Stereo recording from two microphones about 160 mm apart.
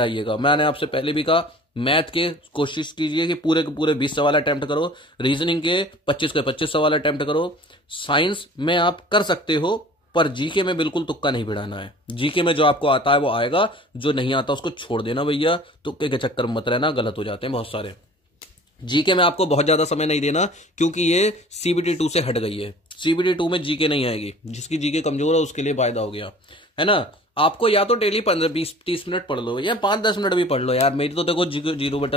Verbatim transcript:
आइएगा। मैंने आपसे पहले भी कहा मैथ के कोशिश कीजिए कि पूरे के पूरे बीस सवाल अटेम्प्ट करो, रीजनिंग के पच्चीस के पच्चीस सवाल अटेम्प्ट करो। साइंस में आप कर सकते हो पर जीके में बिल्कुल तुक्का नहीं भिड़ाना है। जीके में जो आपको आता है वो आएगा, जो नहीं आता उसको छोड़ देना भैया, तुक्के के चक्कर मत रहना, गलत हो जाते हैं बहुत सारे। जीके में आपको बहुत ज्यादा समय नहीं देना क्योंकि ये सीबीटी टू से हट गई है। सीबीटी टू में जीके नहीं आएगी, जिसकी जीके कमजोर है उसके लिए फायदा हो गया है ना। आपको या तो डेली पंद्रह बीस तीस मिनट पढ़ लो या पांच दस मिनट भी पढ़ लो यार। मेरी तो देखो जीरो बटा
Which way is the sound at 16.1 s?
30° left (ahead or behind).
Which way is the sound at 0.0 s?
30° left (ahead or behind).